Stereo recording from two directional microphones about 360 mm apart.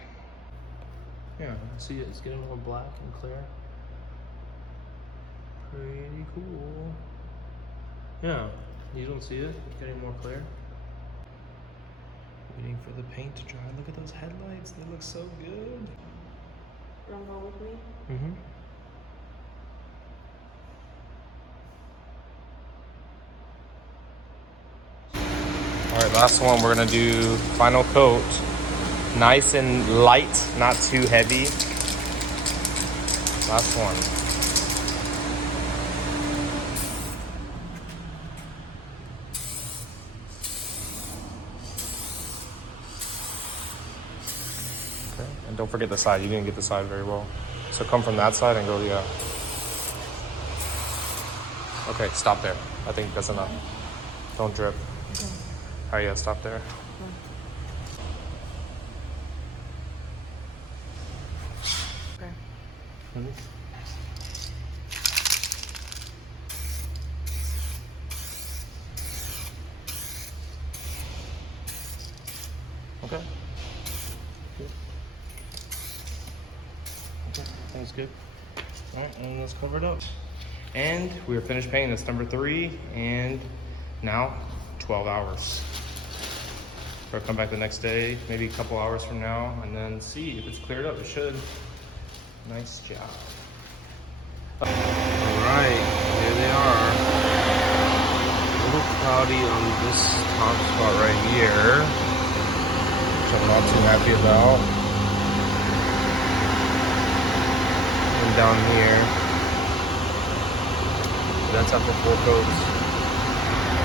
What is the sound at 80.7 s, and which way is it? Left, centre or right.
Speech, centre.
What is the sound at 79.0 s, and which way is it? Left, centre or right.
Speech, centre.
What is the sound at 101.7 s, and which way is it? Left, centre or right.
Vehicle, centre.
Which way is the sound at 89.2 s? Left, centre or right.
Centre.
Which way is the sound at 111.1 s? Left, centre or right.
Centre.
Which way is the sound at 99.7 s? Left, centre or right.
Centre.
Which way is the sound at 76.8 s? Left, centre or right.
Centre.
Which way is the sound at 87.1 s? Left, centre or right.
Centre.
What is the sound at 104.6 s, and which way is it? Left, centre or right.
Vehicle, centre.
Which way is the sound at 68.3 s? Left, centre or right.
Centre.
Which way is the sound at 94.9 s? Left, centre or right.
Centre.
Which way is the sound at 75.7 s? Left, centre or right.
Centre.